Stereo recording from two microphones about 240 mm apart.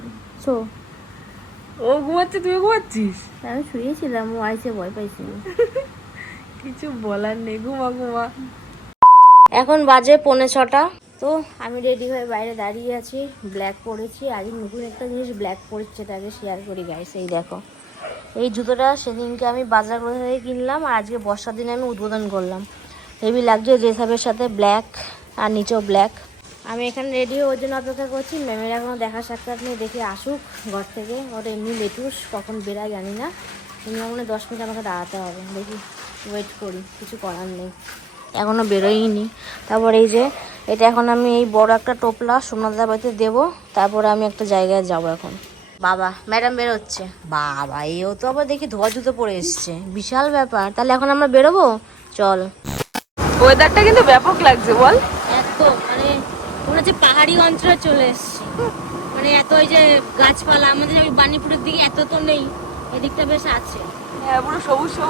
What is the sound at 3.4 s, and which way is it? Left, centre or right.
A woman's voice, centre.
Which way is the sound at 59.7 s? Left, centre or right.
Right.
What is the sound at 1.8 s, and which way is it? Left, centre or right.
A woman's voice, centre.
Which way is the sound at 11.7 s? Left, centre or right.
Centre.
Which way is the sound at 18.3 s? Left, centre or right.
Centre.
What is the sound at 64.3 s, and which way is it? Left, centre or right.
A woman's voice, centre.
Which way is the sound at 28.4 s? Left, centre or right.
Centre.